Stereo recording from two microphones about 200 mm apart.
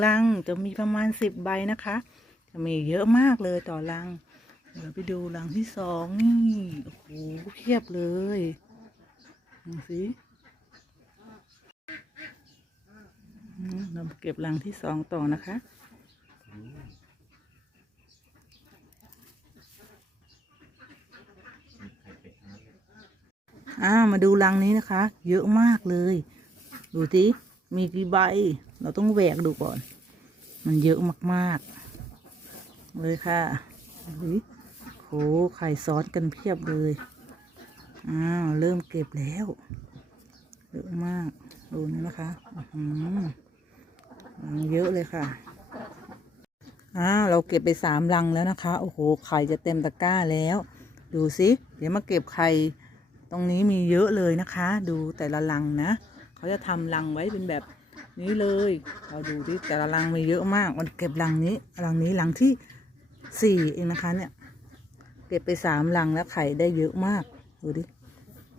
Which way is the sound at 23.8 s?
15° right (ahead or behind).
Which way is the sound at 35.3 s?
20° right (ahead or behind).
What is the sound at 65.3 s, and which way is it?
A woman's voice, 15° left (ahead or behind).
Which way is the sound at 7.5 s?
10° left (ahead or behind).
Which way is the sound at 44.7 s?
15° right (ahead or behind).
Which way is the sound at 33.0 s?
20° right (ahead or behind).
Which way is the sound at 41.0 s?
10° right (ahead or behind).